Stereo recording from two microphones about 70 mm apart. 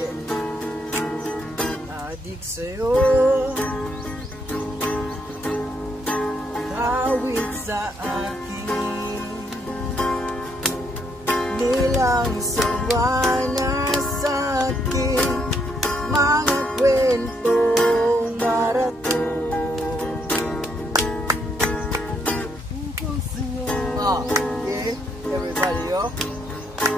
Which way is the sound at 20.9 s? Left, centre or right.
Right.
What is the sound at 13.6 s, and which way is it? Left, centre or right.
Music, right.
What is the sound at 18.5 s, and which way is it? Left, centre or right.
Music, right.